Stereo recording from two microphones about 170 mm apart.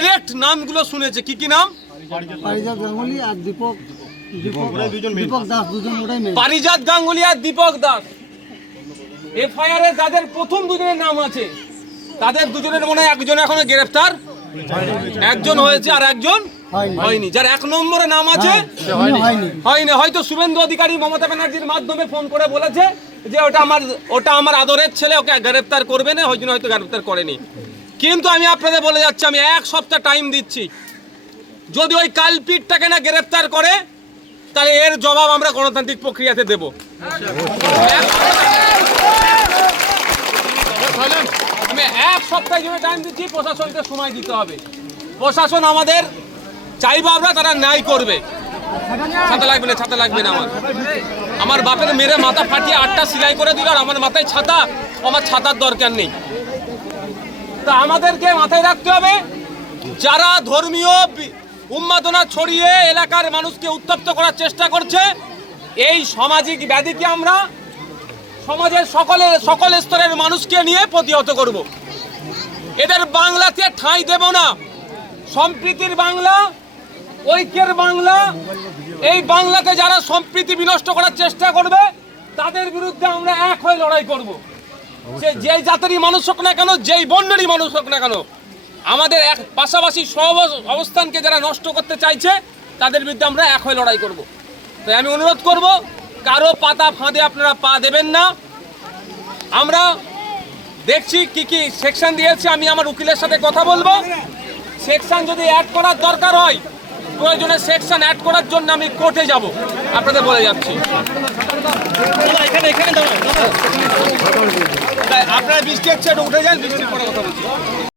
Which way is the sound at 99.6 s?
5° right (ahead or behind).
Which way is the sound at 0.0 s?
5° right (ahead or behind).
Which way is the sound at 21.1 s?
10° right (ahead or behind).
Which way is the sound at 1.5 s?
25° right (ahead or behind).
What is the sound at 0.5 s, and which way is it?
A man's voice, 10° right (ahead or behind).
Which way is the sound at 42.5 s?
30° right (ahead or behind).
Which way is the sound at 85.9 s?
35° right (ahead or behind).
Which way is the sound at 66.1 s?
10° right (ahead or behind).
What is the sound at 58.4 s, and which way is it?
Speech, 35° right (ahead or behind).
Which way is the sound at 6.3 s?
25° right (ahead or behind).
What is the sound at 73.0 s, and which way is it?
A man's voice, 30° right (ahead or behind).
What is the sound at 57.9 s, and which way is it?
A man's voice, 10° right (ahead or behind).